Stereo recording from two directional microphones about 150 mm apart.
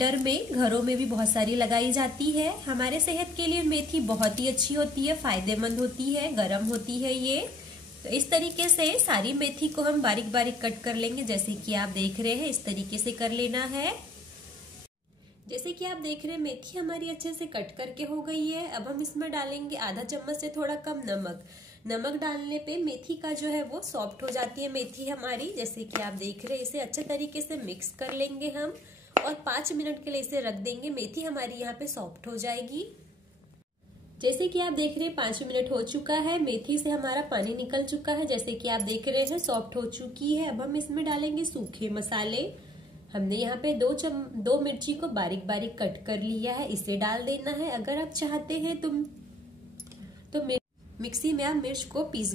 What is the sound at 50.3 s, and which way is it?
A woman's voice, 25° right (ahead or behind).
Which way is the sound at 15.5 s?
30° right (ahead or behind).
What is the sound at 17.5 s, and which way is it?
A woman's voice, 35° right (ahead or behind).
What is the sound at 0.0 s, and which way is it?
A woman's voice, 25° right (ahead or behind).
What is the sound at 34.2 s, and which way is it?
A woman's voice, 30° right (ahead or behind).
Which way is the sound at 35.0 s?
30° right (ahead or behind).